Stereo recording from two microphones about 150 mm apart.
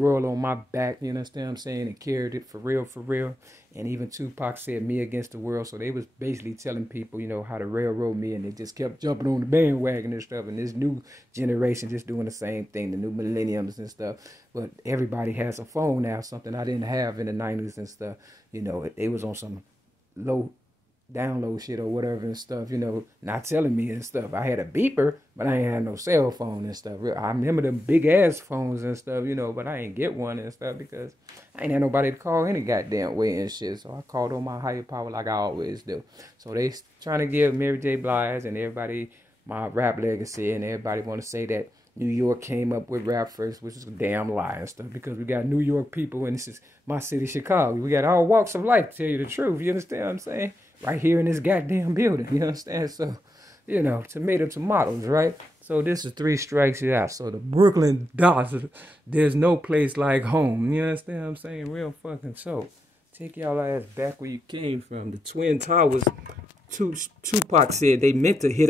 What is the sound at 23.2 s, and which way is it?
Speech, 20° right (ahead or behind).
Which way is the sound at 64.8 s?
60° right (ahead or behind).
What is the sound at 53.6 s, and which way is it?
Speech, 15° right (ahead or behind).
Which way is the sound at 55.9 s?
30° right (ahead or behind).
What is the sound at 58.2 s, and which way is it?
Speech, 10° right (ahead or behind).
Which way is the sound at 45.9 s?
15° right (ahead or behind).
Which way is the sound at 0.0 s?
20° right (ahead or behind).